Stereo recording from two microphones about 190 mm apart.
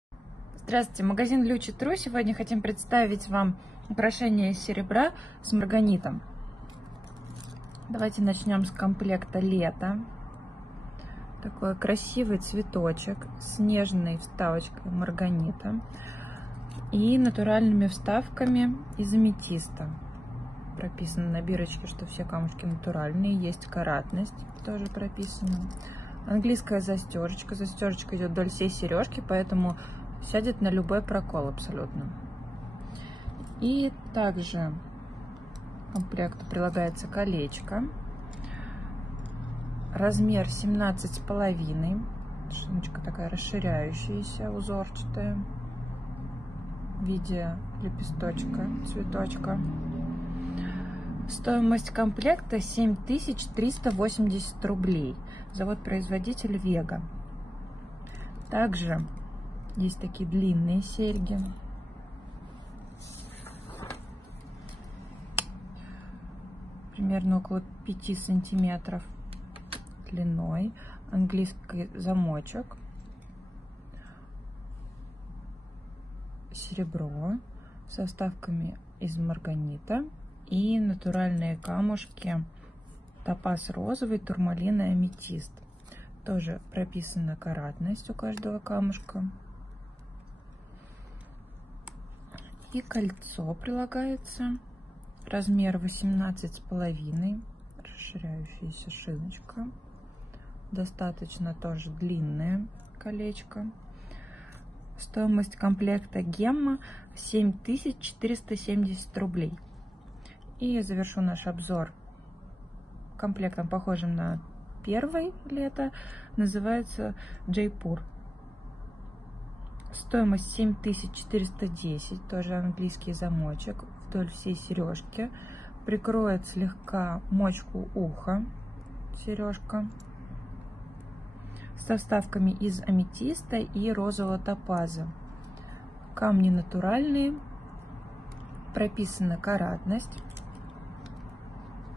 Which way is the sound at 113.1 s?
10° right (ahead or behind).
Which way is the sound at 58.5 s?
10° right (ahead or behind).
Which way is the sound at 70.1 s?
10° right (ahead or behind).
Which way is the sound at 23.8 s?
15° right (ahead or behind).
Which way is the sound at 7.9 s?
15° right (ahead or behind).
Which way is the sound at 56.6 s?
10° right (ahead or behind).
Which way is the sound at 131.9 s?
10° right (ahead or behind).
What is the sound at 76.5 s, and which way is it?
A woman's voice, 15° right (ahead or behind).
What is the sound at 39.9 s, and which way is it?
Speech, 10° right (ahead or behind).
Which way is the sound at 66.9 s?
10° right (ahead or behind).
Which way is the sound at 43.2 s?
15° right (ahead or behind).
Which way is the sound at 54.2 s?
15° right (ahead or behind).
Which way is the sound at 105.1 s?
10° right (ahead or behind).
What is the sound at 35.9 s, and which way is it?
Speech, 20° right (ahead or behind).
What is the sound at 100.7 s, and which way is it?
A woman's voice, 15° right (ahead or behind).